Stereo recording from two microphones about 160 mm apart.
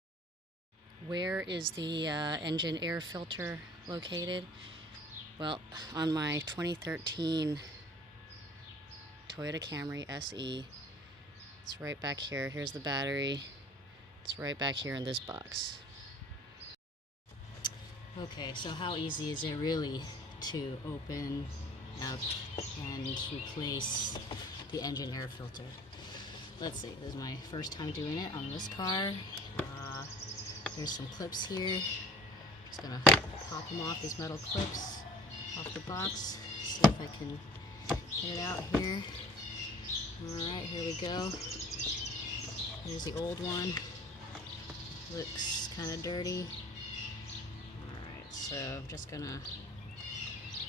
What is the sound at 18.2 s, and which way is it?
Speech, 25° left (ahead or behind).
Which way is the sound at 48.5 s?
20° left (ahead or behind).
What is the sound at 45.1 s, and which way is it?
Speech, 20° left (ahead or behind).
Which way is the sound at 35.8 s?
20° left (ahead or behind).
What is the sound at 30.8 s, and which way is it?
Speech, 25° left (ahead or behind).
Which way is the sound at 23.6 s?
25° left (ahead or behind).